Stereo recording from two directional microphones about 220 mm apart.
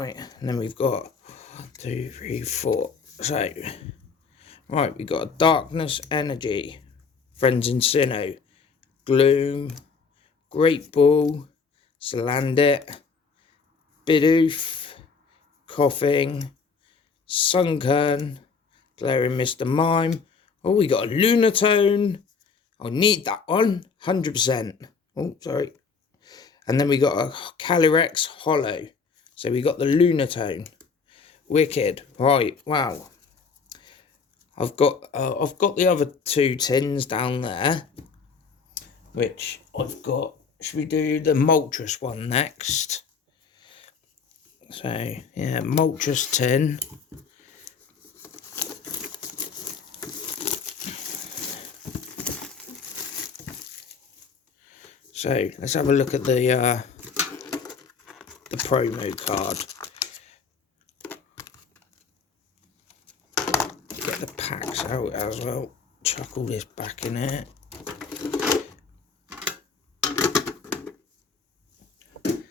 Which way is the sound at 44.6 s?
25° left (ahead or behind).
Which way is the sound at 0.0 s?
15° left (ahead or behind).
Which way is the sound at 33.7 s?
20° left (ahead or behind).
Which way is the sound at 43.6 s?
25° left (ahead or behind).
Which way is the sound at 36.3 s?
25° left (ahead or behind).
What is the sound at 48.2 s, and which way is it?
Crumpling, 10° left (ahead or behind).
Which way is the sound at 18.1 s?
20° left (ahead or behind).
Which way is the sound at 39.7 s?
55° left (ahead or behind).